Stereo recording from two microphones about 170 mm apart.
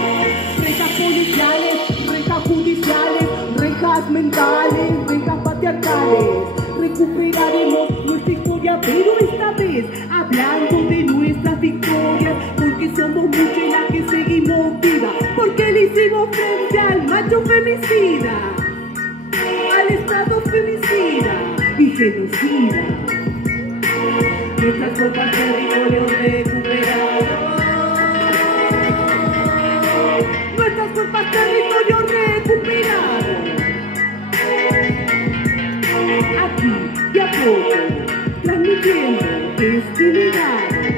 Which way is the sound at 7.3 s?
35° left (ahead or behind).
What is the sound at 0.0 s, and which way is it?
Music, 40° left (ahead or behind).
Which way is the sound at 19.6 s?
45° left (ahead or behind).